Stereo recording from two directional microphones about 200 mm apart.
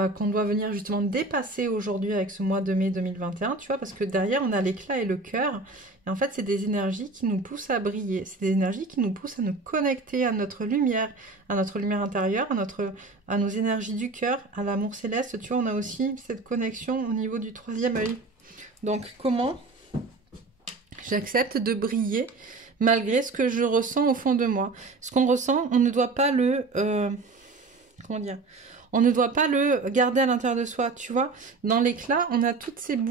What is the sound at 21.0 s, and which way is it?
Speech, 45° right (ahead or behind).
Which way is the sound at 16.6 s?
40° right (ahead or behind).